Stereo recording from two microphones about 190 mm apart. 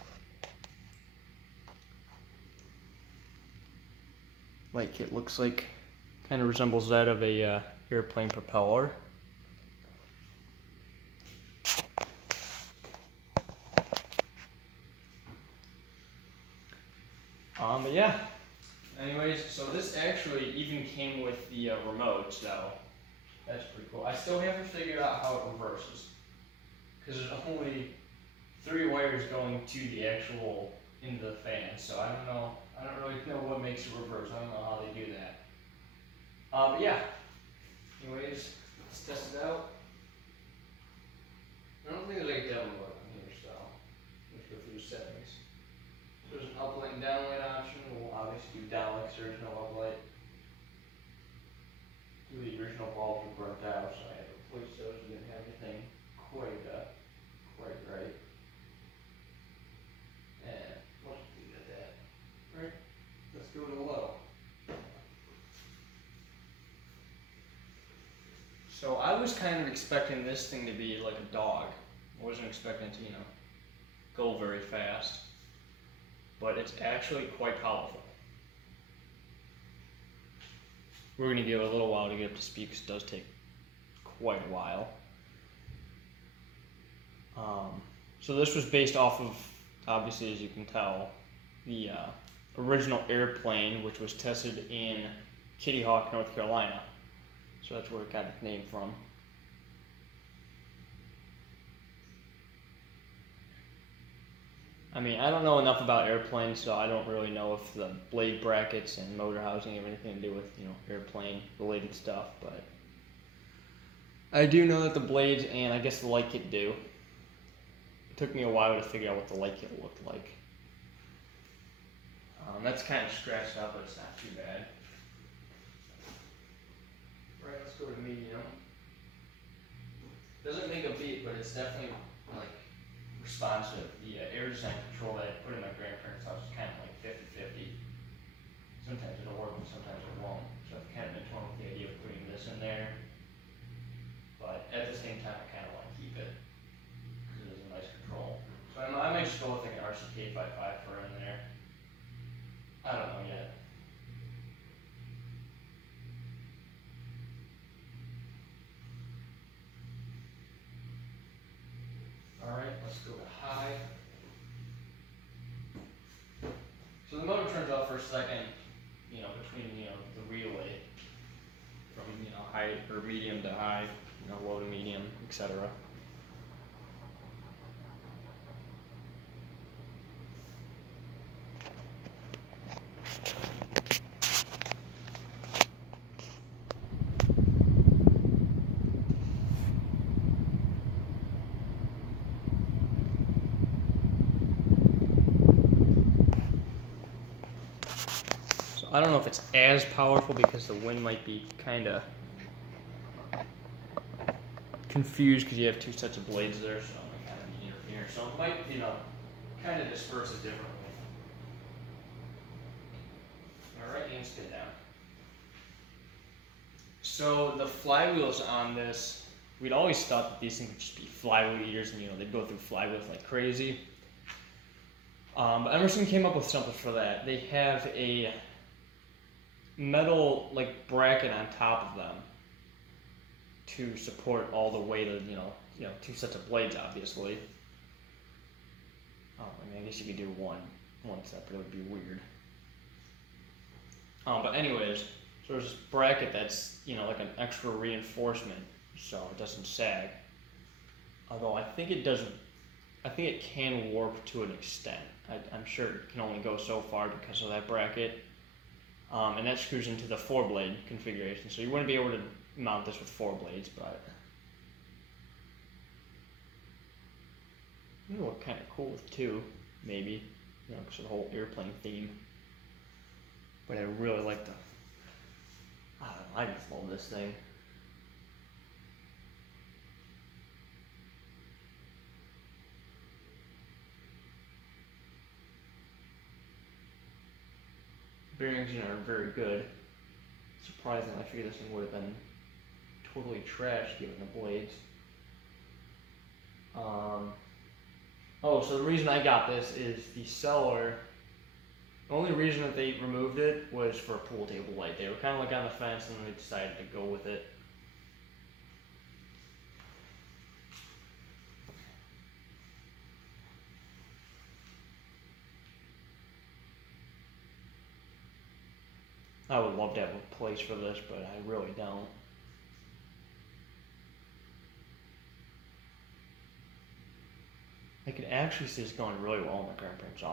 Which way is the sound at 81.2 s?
50° right (ahead or behind).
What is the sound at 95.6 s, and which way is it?
Speech, 25° right (ahead or behind).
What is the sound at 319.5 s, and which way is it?
Speech, 40° right (ahead or behind).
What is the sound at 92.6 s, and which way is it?
Speech, 35° right (ahead or behind).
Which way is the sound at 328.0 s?
40° right (ahead or behind).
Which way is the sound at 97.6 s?
25° right (ahead or behind).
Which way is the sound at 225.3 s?
50° right (ahead or behind).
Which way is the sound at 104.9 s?
25° right (ahead or behind).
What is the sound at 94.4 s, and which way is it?
Speech, 40° right (ahead or behind).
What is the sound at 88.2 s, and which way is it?
Speech, 35° right (ahead or behind).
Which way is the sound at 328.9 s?
40° right (ahead or behind).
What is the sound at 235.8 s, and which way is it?
Speech, 50° right (ahead or behind).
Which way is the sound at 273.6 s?
55° right (ahead or behind).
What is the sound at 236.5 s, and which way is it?
Speech, 50° right (ahead or behind).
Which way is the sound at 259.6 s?
40° right (ahead or behind).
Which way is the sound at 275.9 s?
35° right (ahead or behind).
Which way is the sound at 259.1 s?
35° right (ahead or behind).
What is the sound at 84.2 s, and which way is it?
Speech, 35° right (ahead or behind).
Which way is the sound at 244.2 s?
45° right (ahead or behind).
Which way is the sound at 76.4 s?
65° right (ahead or behind).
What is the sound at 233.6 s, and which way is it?
Speech, 50° right (ahead or behind).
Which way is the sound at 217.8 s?
60° right (ahead or behind).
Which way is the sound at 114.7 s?
30° right (ahead or behind).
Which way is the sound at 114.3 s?
50° right (ahead or behind).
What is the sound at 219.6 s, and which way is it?
Speech, 50° right (ahead or behind).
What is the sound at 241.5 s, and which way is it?
Speech, 50° right (ahead or behind).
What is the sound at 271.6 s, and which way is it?
Speech, 40° right (ahead or behind).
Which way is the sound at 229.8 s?
50° right (ahead or behind).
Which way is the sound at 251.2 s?
45° right (ahead or behind).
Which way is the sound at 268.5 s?
40° right (ahead or behind).